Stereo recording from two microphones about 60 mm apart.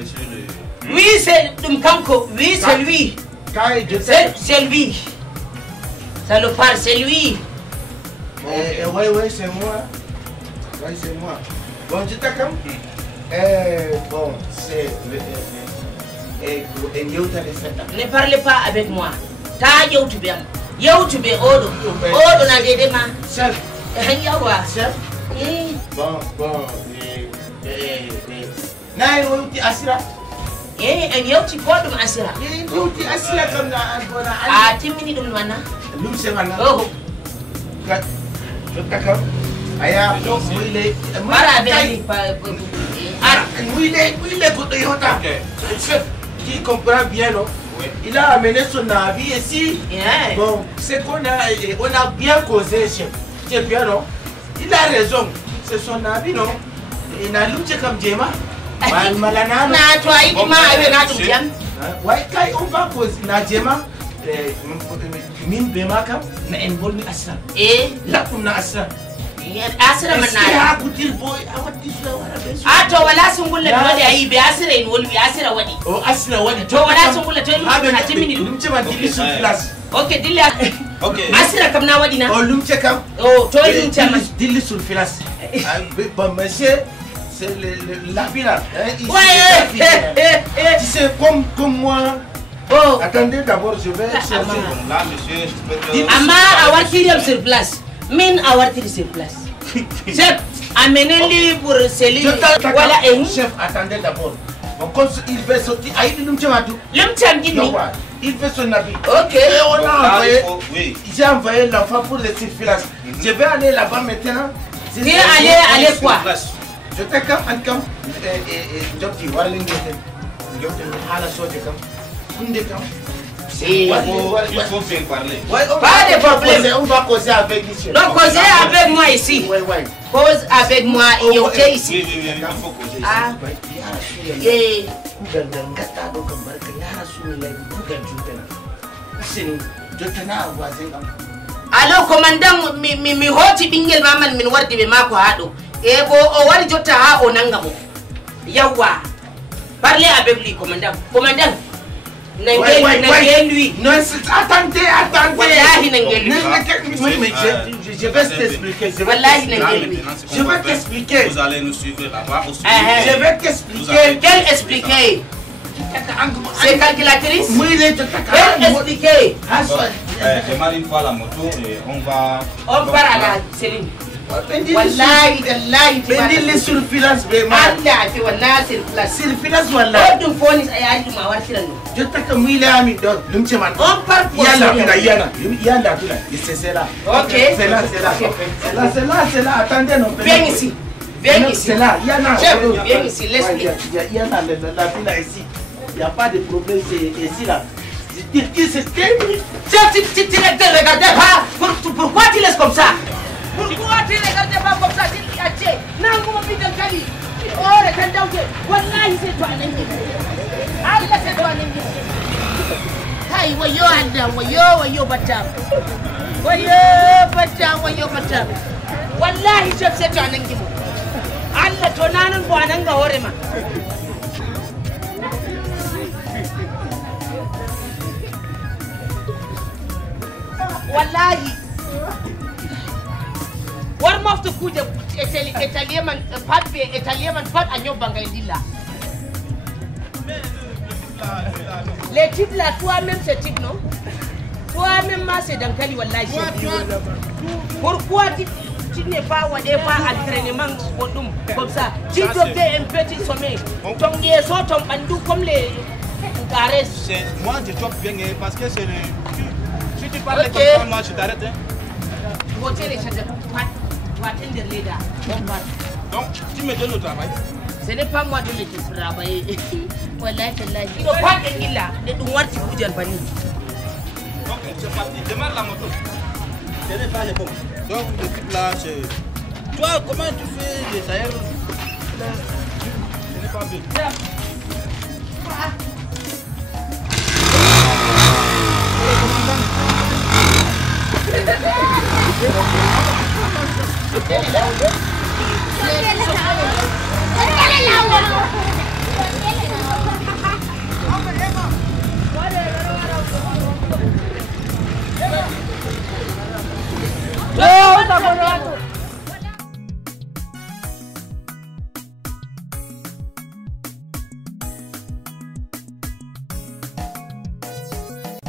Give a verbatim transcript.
Oui, c'est oui, c'est lui. C'est lui. Ça nous parle, c'est lui. Oui, oui, c'est moi. Oui, c'est moi. Bon, tu t'as comme bon, c'est ne parlez pas avec moi. Ta YouTube. YouTube, Odo. Odo na dedema. Chef. Chef. Bon, bon. Eh, eh. Naï, on dit Asira. Eh, un yauti quoi de Asira? Eh, on dit Asira comme na. Ah, tu me dis de mana? Nous c'est mana. Oh. Je t'accorde. Aya, il est. Voilà, avec. Ah, il est, il est côté Yota. Chef, qui comprend bien, non? Il a amené son avis ici. Yeah. Bon, c'est qu'on a, on a bien causé, chef. C'est bien, non? Il a raison. C'est son avis, non? Il a lutté comme Djema. Malana. Na toi, il m'a amené Djema. Ouais, quand on va causer na Djema, min bemaka na envol mi asra. Eh, la pour na asra. Asra mana. Ya kutil boy, awati sura wala beso. Ah, to wala sungul la wadi ayi be asra envol mi asra wadi. Oh, asra wadi. To wala sungul la to na timini lumche ma dili su class. Okay, dili. Okay. Asra kam na wadi na. Oh, lumche kam. Oh, to lumche ma dili su class. Bon, monsieur, c'est la fille là. Ouais. Tu sais, comme, comme moi. Oh. Attendez d'abord, je vais chercher. Là, monsieur, je peux te... Ama, avoir tiré sur place. Min, avoir tiré sur place. Chef, amenez-lui pour celui... Voilà, et chef, attendez d'abord. Quand il veut sortir, il veut sortir. Il veut son avis. Ok. Et on a envoyé... Oui. J'ai envoyé l'enfant pour le surveillance. Je vais aller là-bas maintenant. Viens aller, aller quoi? Je t'ai comme un camp. Je t'ai dit, voilà, je t'ai il faut faire parler. Ouais, pas de problème. On va causer avec ici. Non, causer avec moi ici. Oui, oui. Cause avec moi et ok ici. Oui, oui, oui, il faut causer. Ah. Et alors, commandant, mi mi mi hoti bingel maman min wardi be mako hado. E bo o wari jotta ha o nangamo. Yawa. Parlez avec lui, commandant. Commandant. N'engage lui. Non, attendez, attendez. Wallahi n'engage lui. Je vais t'expliquer. Wallahi n'engage lui. Je vais t'expliquer. Vous allez nous suivre là-bas aussi. Je vais t'expliquer. Quel expliquer? C'est calculatrice? Oui, les expliquer. Démarre une fois la moto et on va. On part à la Céline. Wallahi, wallahi. Pendil les surveillance bema. Allah, c'est wallahi surveillance. Surveillance wallahi. Tout phone est à y ma wartiran. Je t'ai mis là mi donc. Nous sommes. On part pour. Yalla, yalla, yalla. Yalla, tout là. C'est c'est là. OK. C'est là, c'est là. C'est là, c'est là, c'est là. Attendez non. Viens ici. Viens ici. C'est là. Yalla. Viens ici, laisse-moi. Yalla, la fille là ici. Il n'y a pas de problème, c'est ici là. C'est terminé. Tu ne regardais pas. Pourquoi tu laisses comme ça? Pourquoi tu ne regardais pas comme ça? Tu as tué. Non, comment tu t'es calé? Oh, regarde, wallahi c'est toi l'ennemi. Allah c'est toi l'ennemi. Aïe, wayo Allah, wayo, wayo bata. Wayo bata, wayo bata. Wallahi c'est toi l'ennemi. Allah tonanan ko ananga horema. Wallahi war mafta kuje etali etaliman patbe etaliman pat anyo bangandilla les types là toi-même ce type non toi-même ma c'est dankali wallahi pourquoi tu, tu n'es pas wadé pas entraînement comme ça tu dois un petit sommeil ton yeso ton bandu comme les caresses moi je chope bien parce que c'est le si tu parles okay. Comme ça, moi je t'arrête. Donc, tu me donnes le travail. Ce n'est pas moi de le travailler. Voilà, c'est là. Il ne faut pas qu'il là. Il doit te bouger le panier. Ok, c'est parti. Démarre la moto. Ce n'est pas les bombes. Donc, le type là, c'est. Toi, comment tu fais les aéros? Ce n'est pas bien.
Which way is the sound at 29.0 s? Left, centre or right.
Centre.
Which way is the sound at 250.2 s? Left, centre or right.
Centre.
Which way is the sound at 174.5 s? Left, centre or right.
Centre.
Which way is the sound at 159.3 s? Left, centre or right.
Centre.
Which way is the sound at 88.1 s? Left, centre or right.
Centre.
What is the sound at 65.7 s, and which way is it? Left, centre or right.
A man's voice, centre.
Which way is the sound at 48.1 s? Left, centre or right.
Centre.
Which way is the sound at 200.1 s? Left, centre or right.
Centre.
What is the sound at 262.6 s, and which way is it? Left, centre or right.
Speech, centre.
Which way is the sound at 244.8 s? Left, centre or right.
Left.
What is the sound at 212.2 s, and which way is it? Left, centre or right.
Vehicle, right.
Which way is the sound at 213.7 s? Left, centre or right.
Left.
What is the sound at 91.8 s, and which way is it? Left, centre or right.
Speech, centre.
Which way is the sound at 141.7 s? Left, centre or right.
Centre.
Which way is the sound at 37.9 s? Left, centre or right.
Centre.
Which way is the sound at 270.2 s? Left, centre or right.
Centre.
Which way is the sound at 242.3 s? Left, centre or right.
Centre.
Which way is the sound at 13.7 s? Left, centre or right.
Centre.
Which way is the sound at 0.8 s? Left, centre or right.
Centre.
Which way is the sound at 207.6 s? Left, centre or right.
Left.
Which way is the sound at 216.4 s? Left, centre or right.
Centre.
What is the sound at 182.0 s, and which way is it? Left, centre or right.
A woman's voice, centre.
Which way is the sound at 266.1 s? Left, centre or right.
Centre.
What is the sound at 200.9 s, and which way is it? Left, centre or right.
A woman's voice, centre.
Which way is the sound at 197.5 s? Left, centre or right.
Centre.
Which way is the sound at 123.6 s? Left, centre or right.
Centre.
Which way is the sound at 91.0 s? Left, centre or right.
Centre.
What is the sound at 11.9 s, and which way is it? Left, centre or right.
Speech, centre.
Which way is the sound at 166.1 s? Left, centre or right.
Centre.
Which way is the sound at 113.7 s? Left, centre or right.
Centre.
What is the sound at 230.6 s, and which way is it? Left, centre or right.
Speech, centre.